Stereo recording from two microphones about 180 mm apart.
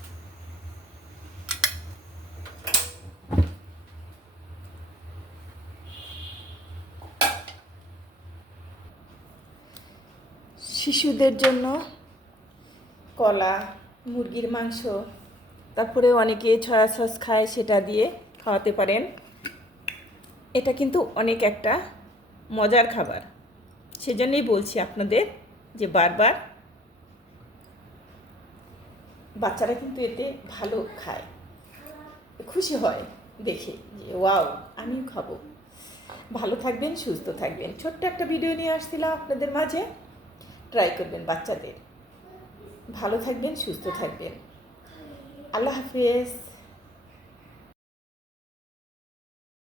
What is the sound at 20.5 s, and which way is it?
A woman's voice, 30° left (ahead or behind).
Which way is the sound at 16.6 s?
25° left (ahead or behind).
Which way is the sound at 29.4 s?
20° left (ahead or behind).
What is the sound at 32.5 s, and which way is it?
A woman's voice, 20° left (ahead or behind).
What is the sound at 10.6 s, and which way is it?
Speech, 25° left (ahead or behind).